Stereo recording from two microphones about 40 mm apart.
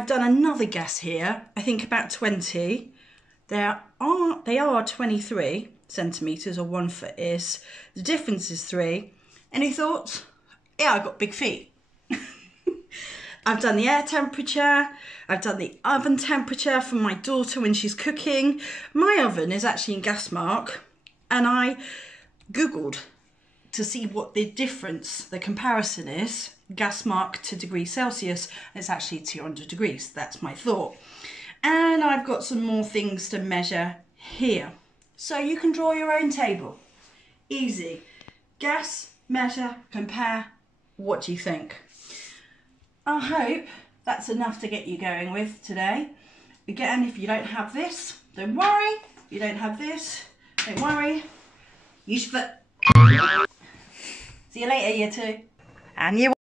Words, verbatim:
I've done another guess here, I think about twenty. There are, they are twenty-three centimetres, or one foot is. The difference is three. Any thoughts? Yeah, I've got big feet. I've done the air temperature, I've done the oven temperature for my daughter when she's cooking. My oven is actually in Gasmark, and I Googled to see what the difference, the comparison is, Gasmark to degrees Celsius. It's actually two hundred degrees, that's my thought. And I've got some more things to measure here. So you can draw your own table. Easy. Guess, measure, compare. What do you think? I hope that's enough to get you going with today. Again, if you don't have this, don't worry. If you don't have this, don't worry. Use your foot. See you later, year two. And you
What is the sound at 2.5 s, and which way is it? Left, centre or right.
Speech, centre.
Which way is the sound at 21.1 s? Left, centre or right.
Left.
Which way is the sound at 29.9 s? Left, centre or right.
Centre.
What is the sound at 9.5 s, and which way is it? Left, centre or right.
Speech, centre.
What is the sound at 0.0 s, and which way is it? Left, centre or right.
Speech, centre.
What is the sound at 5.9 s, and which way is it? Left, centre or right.
Speech, centre.